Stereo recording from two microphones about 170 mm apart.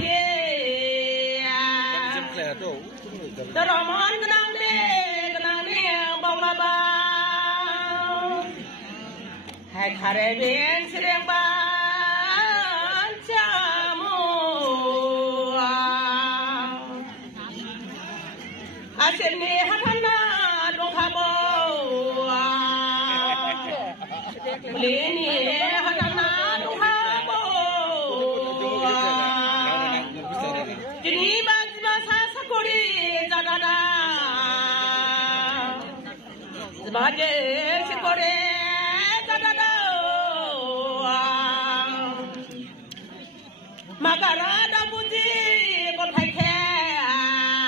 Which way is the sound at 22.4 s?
35° left (ahead or behind).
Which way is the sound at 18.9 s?
40° left (ahead or behind).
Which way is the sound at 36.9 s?
35° left (ahead or behind).